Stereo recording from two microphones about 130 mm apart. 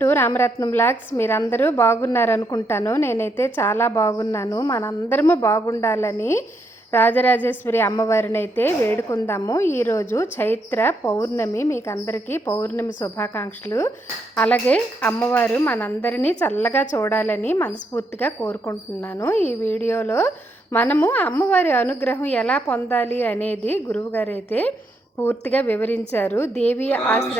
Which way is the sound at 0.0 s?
15° left (ahead or behind).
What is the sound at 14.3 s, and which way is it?
A woman's voice, 10° left (ahead or behind).